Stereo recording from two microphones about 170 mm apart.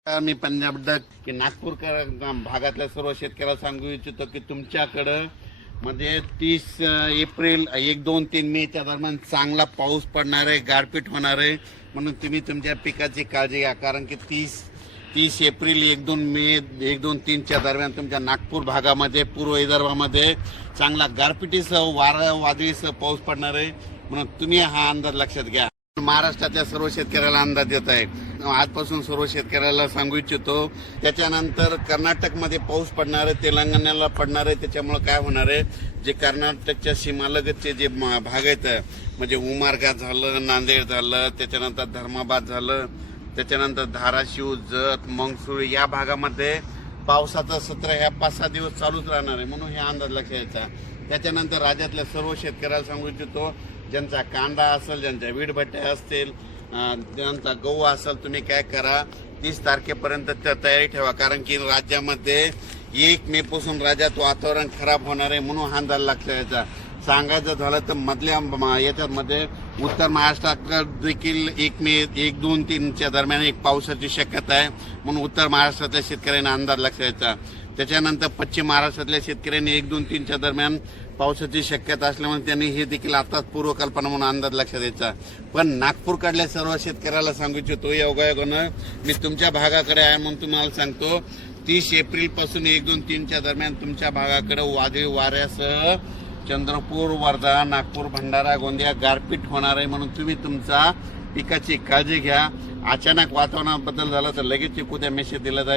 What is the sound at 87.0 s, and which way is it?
Speech, 25° right (ahead or behind).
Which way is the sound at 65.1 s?
40° right (ahead or behind).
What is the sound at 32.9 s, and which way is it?
A man's voice, 40° right (ahead or behind).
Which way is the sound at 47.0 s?
20° left (ahead or behind).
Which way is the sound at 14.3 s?
40° right (ahead or behind).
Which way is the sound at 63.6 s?
90° right.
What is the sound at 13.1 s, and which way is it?
A man's voice, 65° right (ahead or behind).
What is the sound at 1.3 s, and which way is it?
A man's voice, 50° left (ahead or behind).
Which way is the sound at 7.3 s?
15° right (ahead or behind).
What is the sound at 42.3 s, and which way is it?
Speech, 25° right (ahead or behind).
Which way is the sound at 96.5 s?
25° right (ahead or behind).